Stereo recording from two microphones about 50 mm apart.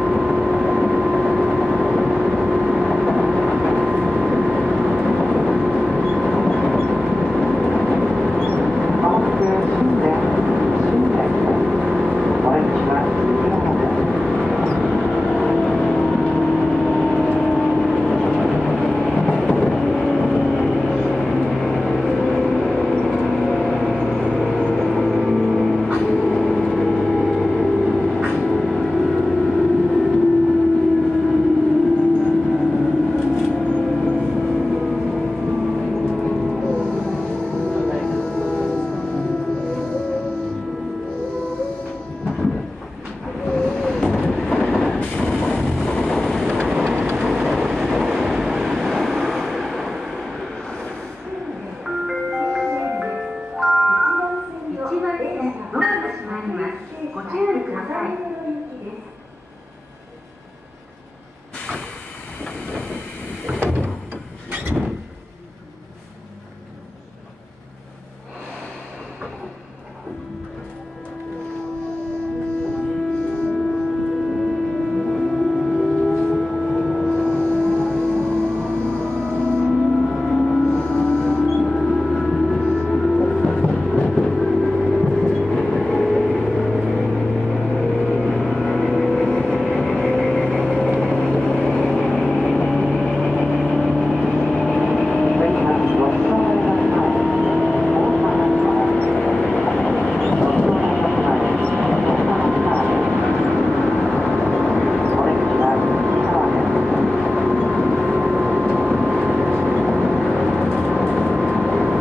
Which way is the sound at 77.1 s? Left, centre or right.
Centre.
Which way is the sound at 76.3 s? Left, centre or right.
Centre.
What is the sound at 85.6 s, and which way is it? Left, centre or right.
Vehicle, centre.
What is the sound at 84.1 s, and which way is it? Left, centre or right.
Music, centre.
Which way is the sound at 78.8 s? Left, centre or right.
Centre.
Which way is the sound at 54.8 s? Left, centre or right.
Centre.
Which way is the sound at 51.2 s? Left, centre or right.
Centre.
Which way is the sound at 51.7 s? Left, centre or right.
Centre.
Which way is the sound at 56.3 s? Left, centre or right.
Centre.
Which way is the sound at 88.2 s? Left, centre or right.
Centre.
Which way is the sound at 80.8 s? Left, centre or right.
Left.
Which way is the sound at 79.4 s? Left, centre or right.
Left.